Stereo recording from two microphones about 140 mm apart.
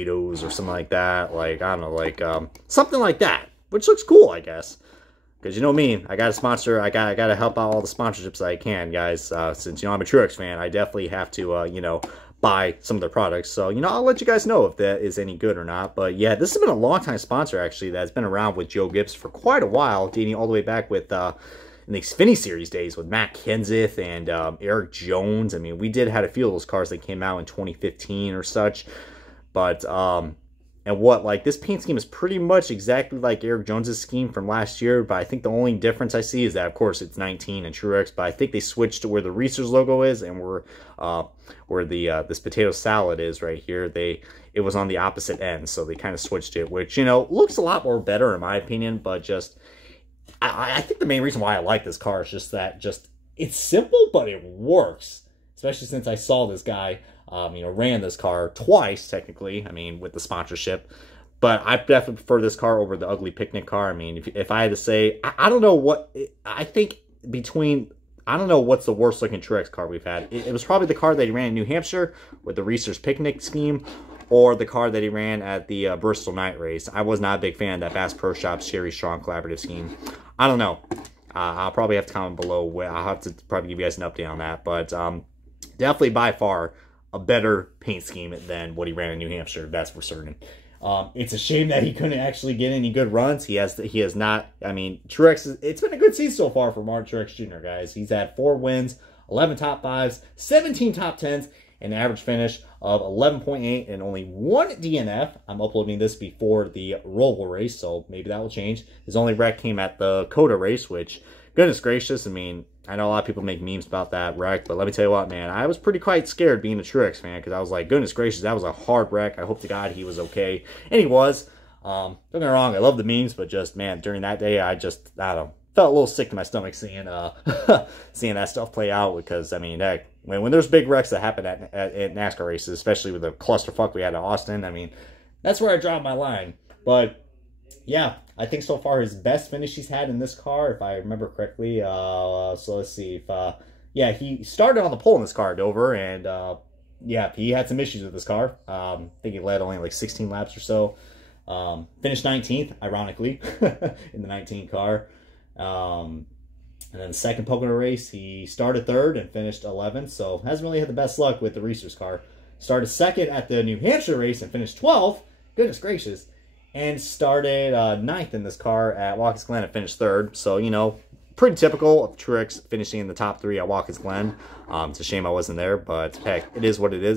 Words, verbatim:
or something like that. Like, I don't know, like, um, something like that. Which looks cool, I guess. Because you know me, I got to sponsor, I got I got to help out all the sponsorships that I can, guys. Uh, since, you know, I'm a Truex fan, I definitely have to, uh, you know, buy some of their products. So, you know, I'll let you guys know if that is any good or not. But yeah, this has been a long time sponsor, actually, that's been around with Joe Gibbs for quite a while, dating all the way back with, uh, in the Xfinity Series days with Matt Kenseth and um, Eric Jones. I mean, we did have a few of those cars that came out in twenty fifteen or such. But, um, and what, like, this paint scheme is pretty much exactly like Eric Jones's scheme from last year. But I think the only difference I see is that, of course, it's nineteen and Truex. But I think they switched to where the Reese's logo is and where, uh, where the, uh, this potato salad is right here. They, it was on the opposite end. So they kind of switched it, which, you know, looks a lot more better in my opinion. But just, I, I think the main reason why I like this car is just that, just, it's simple, but it works. Especially since I saw this guy, um, you know, ran this car twice, technically, I mean, with the sponsorship. But I definitely prefer this car over the ugly picnic car. I mean, if, if I had to say, I, I don't know what, I think between, I don't know what's the worst looking Truex car we've had. It, it was probably the car that he ran in New Hampshire with the Reese's Picnic scheme, or the car that he ran at the uh, Bristol Night Race. I was not a big fan of that Bass Pro Shops Cherry Strong collaborative scheme. I don't know. Uh, I'll probably have to comment below. I'll have to probably give you guys an update on that. But um, definitely by far a better paint scheme than what he ran in New Hampshire. That's for certain. Um, it's a shame that he couldn't actually get any good runs. He has he has not. I mean, Truex, it's been a good season so far for Martin Truex Junior, guys. He's had four wins, eleven top fives, seventeen top tens, and an average finish of eleven point eight and only one D N F. I'm uploading this before the Roval race, so maybe that will change. His only wreck came at the COTA race, which, goodness gracious, I mean, I know a lot of people make memes about that wreck, but let me tell you what, man, I was pretty quite scared being a Truex fan, because I was like, goodness gracious, that was a hard wreck. I hope to God he was okay. And he was. Um, don't get me wrong, I love the memes, but just, man, during that day, I just, I don't know, felt a little sick to my stomach seeing uh seeing that stuff play out, because I mean, heck, when when there's big wrecks that happen at, at, at NASCAR races, especially with the clusterfuck we had at Austin, I mean, that's where I draw my line. But yeah, I think so far his best finish he's had in this car, if I remember correctly. Uh, so let's see if uh yeah, he started on the pole in this car at Dover, and uh yeah, he had some issues with this car. Um, I think he led only like sixteen laps or so. Um, finished nineteenth, ironically, in the nineteen car. Um, and then the second Pocono race, he started third and finished eleventh, so hasn't really had the best luck with the Reese's car. Started second at the New Hampshire race and finished twelfth, goodness gracious, and started uh, ninth in this car at Watkins Glen and finished third. So, you know, pretty typical of Truex finishing in the top three at Watkins Glen. Um, it's a shame I wasn't there, but heck, it is what it is.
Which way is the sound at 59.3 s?
Centre (ahead or behind).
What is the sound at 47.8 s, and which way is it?
Speech, 25° left (ahead or behind).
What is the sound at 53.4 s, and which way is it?
Speech, 45° left (ahead or behind).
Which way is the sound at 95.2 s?
20° left (ahead or behind).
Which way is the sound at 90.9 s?
45° left (ahead or behind).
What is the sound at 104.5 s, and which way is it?
Speech, 35° left (ahead or behind).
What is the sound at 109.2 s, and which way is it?
Speech, 20° left (ahead or behind).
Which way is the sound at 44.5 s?
5° left (ahead or behind).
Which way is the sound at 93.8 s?
5° left (ahead or behind).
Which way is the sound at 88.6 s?
Centre (ahead or behind).